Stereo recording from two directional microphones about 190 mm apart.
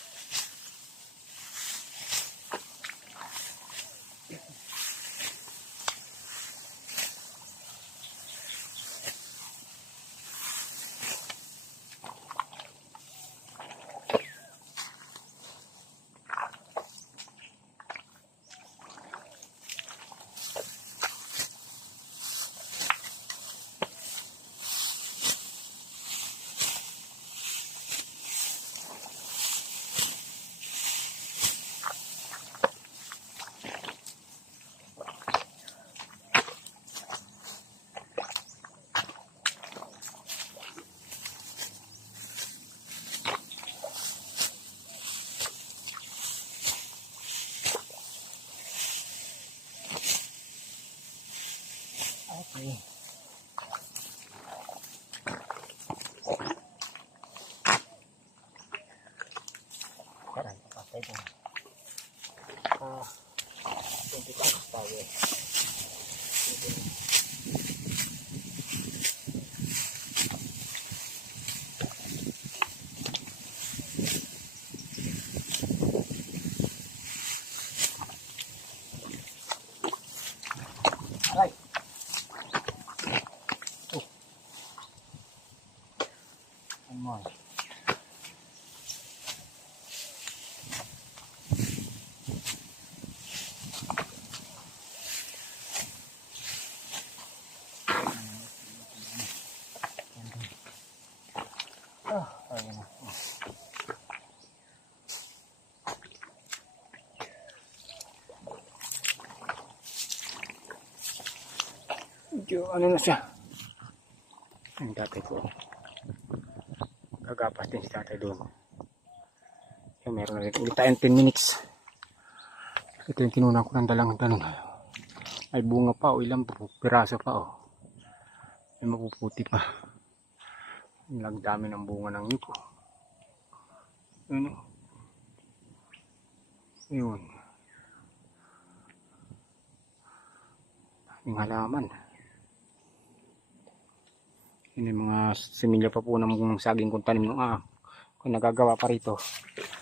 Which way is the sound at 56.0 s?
10° left (ahead or behind).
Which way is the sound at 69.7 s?
50° right (ahead or behind).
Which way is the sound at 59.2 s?
15° left (ahead or behind).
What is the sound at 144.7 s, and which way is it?
Speech, 55° right (ahead or behind).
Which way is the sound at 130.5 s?
60° right (ahead or behind).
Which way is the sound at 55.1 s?
10° left (ahead or behind).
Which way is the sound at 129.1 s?
45° right (ahead or behind).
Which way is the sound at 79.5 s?
15° right (ahead or behind).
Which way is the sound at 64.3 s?
35° right (ahead or behind).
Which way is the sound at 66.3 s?
45° right (ahead or behind).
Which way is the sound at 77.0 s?
50° right (ahead or behind).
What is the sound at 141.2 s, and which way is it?
Speech, 15° right (ahead or behind).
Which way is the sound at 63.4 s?
30° right (ahead or behind).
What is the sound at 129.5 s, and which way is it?
Speech, 65° right (ahead or behind).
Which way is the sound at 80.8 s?
15° right (ahead or behind).